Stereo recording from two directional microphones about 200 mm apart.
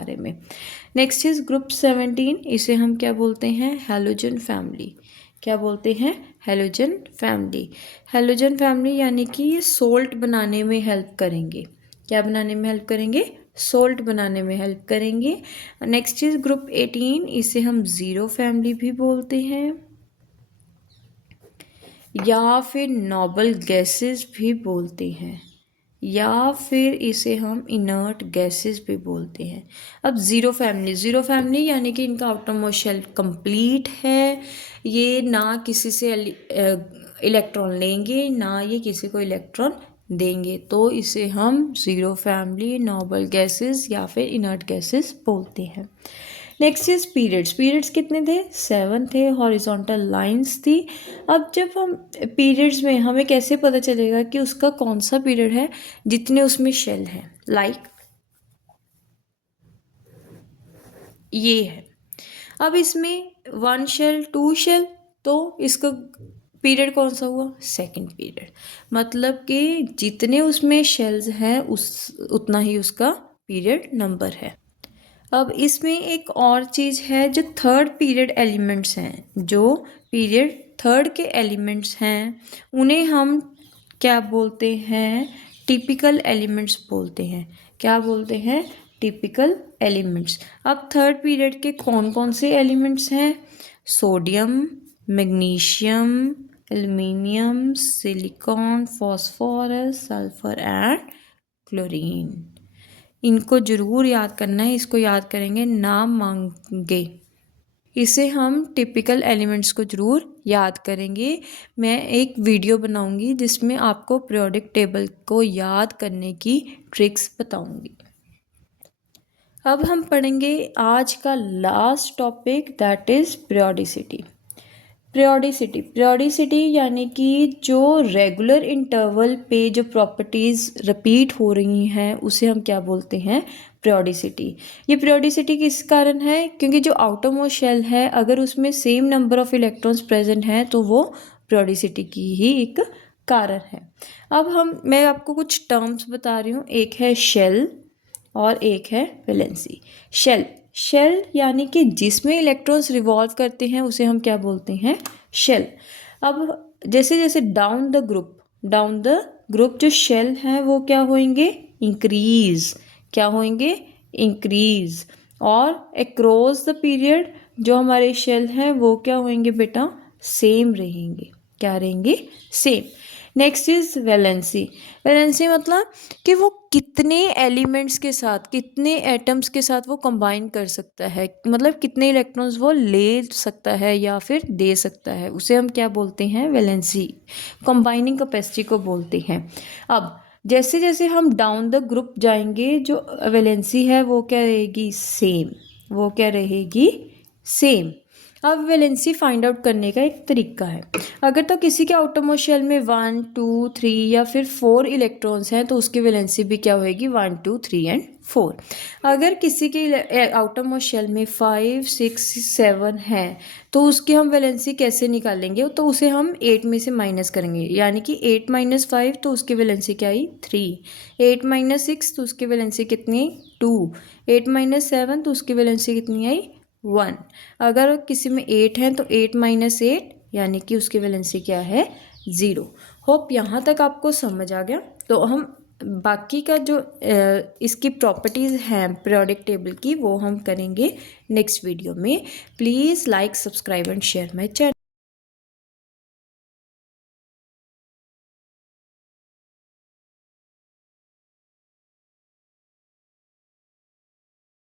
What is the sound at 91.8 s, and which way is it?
Speech, 35° left (ahead or behind).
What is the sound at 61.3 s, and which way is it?
A woman's voice, 45° left (ahead or behind).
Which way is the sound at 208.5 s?
45° left (ahead or behind).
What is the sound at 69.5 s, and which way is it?
A woman's voice, 50° left (ahead or behind).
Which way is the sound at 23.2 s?
45° left (ahead or behind).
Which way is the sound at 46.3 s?
35° left (ahead or behind).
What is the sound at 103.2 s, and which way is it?
Speech, 50° left (ahead or behind).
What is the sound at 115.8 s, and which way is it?
A woman's voice, 45° left (ahead or behind).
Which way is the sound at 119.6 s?
50° left (ahead or behind).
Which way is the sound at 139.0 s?
40° left (ahead or behind).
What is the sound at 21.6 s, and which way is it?
Speech, 40° left (ahead or behind).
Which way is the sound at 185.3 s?
45° left (ahead or behind).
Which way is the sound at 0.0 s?
35° left (ahead or behind).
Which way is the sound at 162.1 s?
40° left (ahead or behind).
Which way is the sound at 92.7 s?
35° left (ahead or behind).